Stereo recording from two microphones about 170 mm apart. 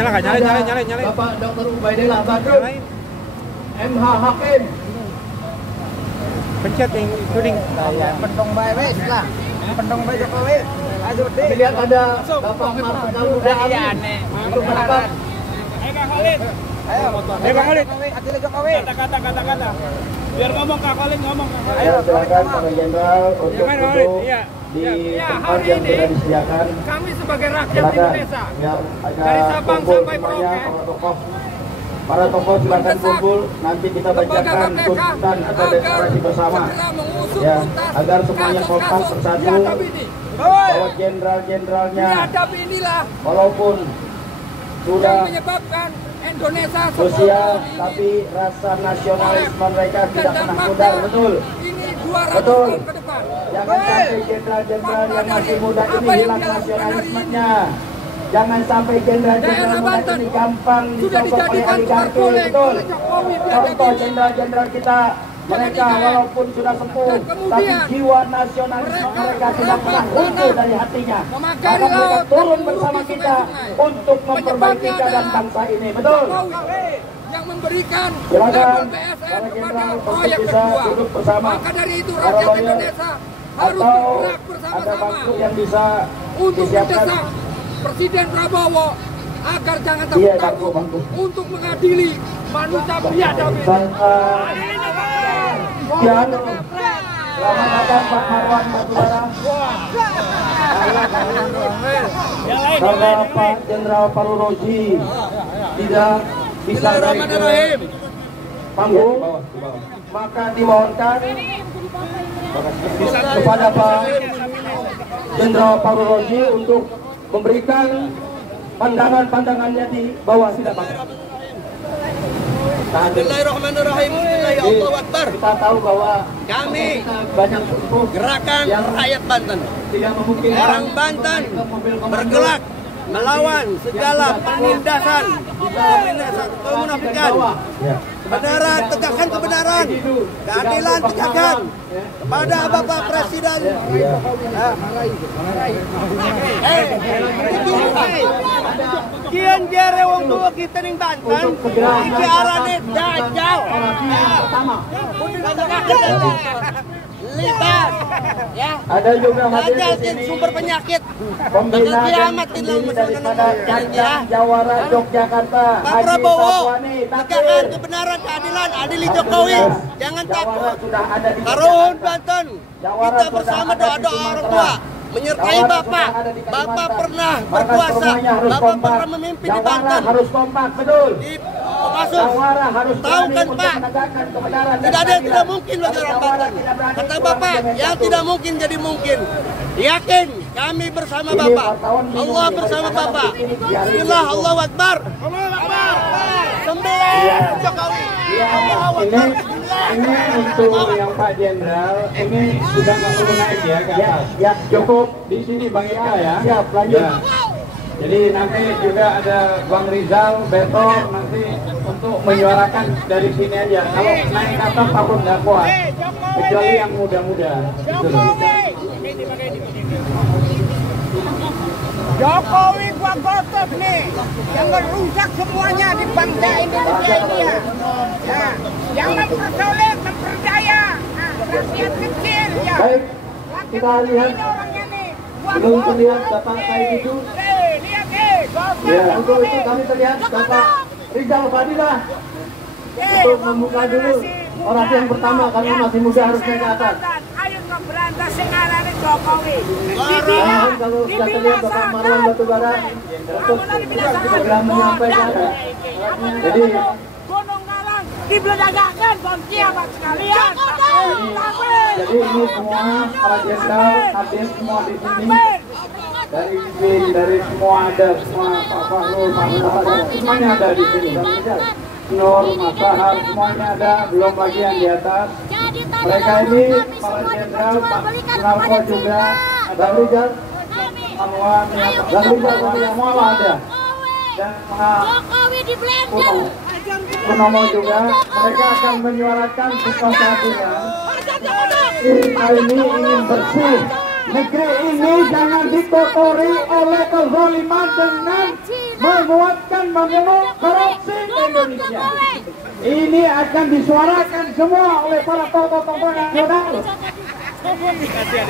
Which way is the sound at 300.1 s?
35° right (ahead or behind).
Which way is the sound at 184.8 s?
Centre (ahead or behind).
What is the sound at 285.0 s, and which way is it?
A child's voice, 35° right (ahead or behind).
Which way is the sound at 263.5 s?
20° left (ahead or behind).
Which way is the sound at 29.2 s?
5° left (ahead or behind).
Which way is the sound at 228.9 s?
10° right (ahead or behind).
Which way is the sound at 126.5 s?
Centre (ahead or behind).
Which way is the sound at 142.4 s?
15° left (ahead or behind).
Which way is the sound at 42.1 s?
20° left (ahead or behind).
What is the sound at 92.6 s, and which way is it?
Speech, 5° left (ahead or behind).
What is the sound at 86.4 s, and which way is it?
Speech, 25° left (ahead or behind).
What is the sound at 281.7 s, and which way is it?
Speech, 30° right (ahead or behind).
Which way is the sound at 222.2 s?
15° right (ahead or behind).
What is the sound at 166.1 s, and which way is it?
Speech, centre (ahead or behind).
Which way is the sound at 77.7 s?
25° left (ahead or behind).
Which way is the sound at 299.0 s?
20° right (ahead or behind).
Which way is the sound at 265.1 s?
25° left (ahead or behind).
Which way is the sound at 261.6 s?
20° left (ahead or behind).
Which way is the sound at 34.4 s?
20° left (ahead or behind).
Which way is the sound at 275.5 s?
30° right (ahead or behind).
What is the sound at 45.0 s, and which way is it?
Speech, 20° left (ahead or behind).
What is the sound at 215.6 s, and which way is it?
Speech, 45° right (ahead or behind).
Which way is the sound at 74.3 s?
25° left (ahead or behind).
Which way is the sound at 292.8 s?
30° right (ahead or behind).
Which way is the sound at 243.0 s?
20° left (ahead or behind).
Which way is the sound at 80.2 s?
25° left (ahead or behind).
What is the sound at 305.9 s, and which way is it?
A woman's voice, 50° right (ahead or behind).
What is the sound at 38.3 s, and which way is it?
Speech, 20° left (ahead or behind).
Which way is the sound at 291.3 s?
35° right (ahead or behind).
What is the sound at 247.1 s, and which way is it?
Vehicle, 15° left (ahead or behind).